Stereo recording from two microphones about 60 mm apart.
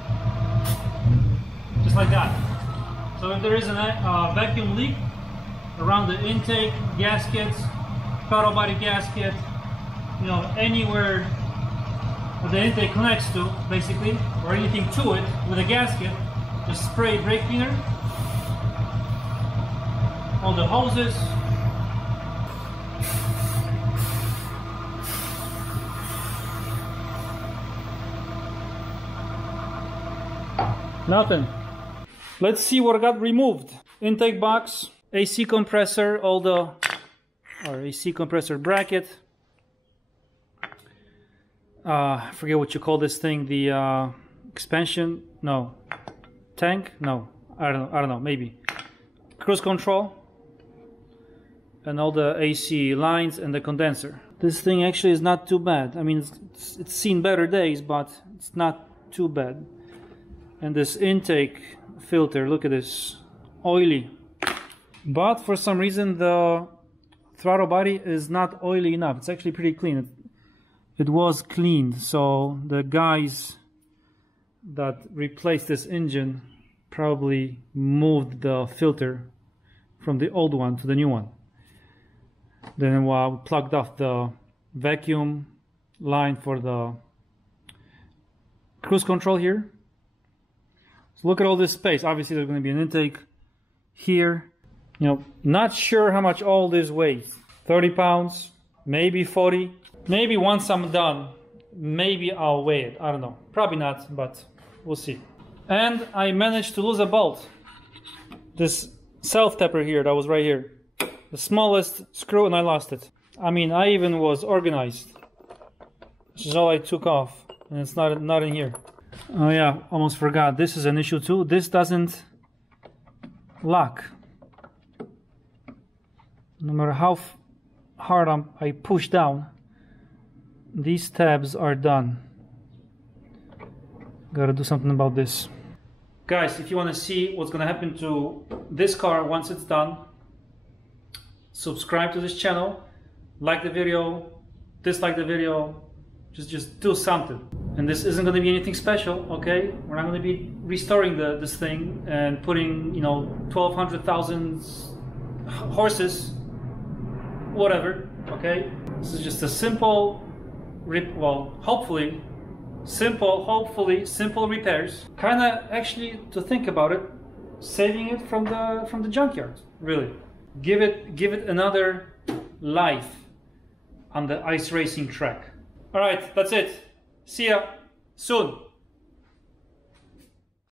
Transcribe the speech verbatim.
just like that. So if there is a uh, vacuum leak around the intake, gaskets, throttle body gasket, you know, anywhere the intake connects to, basically, or anything to it with a gasket, just spray brake cleaner on the hoses. Nothing. Let's see what got removed. Intake box, A C compressor, all the or A C compressor bracket. Uh, I forget what you call this thing. The uh, expansion? No. Tank? No. I don't know. I don't know. Maybe. Cruise control. And all the A C lines and the condenser. This thing actually is not too bad. I mean, it's, it's, it's seen better days, but it's not too bad. And this intake filter, look at this, oily. But for some reason the throttle body is not oily enough. It's actually pretty clean. It, it was cleaned, so the guys that replaced this engine probably moved the filter from the old one to the new one. Then uh, we plugged off the vacuum line for the cruise control here. So look at all this space. Obviously there's going to be an intake here. You know, not sure how much all this weighs. thirty pounds, maybe forty. Maybe once I'm done, maybe I'll weigh it. I don't know. Probably not, but we'll see. And I managed to lose a bolt. This self-tapper here that was right here. The smallest screw, and I lost it. I mean, I even was organized. This is all I took off, and it's not, not in here. Oh yeah, almost forgot. This is an issue too. This doesn't lock. No matter how f hard I'm, I push down, these tabs are done. Gotta do something about this. Guys, if you want to see what's gonna happen to this car once it's done, subscribe to this channel, like the video, dislike the video, just, just do something. And this isn't going to be anything special, okay? We're not going to be restoring the, this thing and putting, you know, twelve hundred thousand horses, whatever, okay? This is just a simple, rip well, hopefully, simple, hopefully, simple repairs. Kind of, actually, to think about it, saving it from the from the junkyard, really. Give it, give it another life on the ice racing track. All right, that's it. See ya soon.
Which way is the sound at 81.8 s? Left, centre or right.
Right.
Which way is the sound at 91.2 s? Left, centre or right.
Right.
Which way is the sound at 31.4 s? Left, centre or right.
Centre.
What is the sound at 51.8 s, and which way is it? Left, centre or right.
Speech, centre.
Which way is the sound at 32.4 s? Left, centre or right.
Centre.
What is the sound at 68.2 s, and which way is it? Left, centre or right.
Speech, right.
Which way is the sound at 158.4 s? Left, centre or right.
Centre.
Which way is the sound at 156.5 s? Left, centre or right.
Centre.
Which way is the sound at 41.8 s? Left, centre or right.
Centre.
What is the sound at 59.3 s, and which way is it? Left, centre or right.
A man's voice, centre.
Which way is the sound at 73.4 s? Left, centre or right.
Right.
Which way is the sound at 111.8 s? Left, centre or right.
Centre.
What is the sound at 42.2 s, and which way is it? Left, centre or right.
Speech, centre.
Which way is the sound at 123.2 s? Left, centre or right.
Centre.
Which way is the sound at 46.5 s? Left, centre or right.
Centre.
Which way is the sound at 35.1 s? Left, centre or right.
Centre.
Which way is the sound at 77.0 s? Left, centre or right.
Right.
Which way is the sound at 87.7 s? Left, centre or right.
Centre.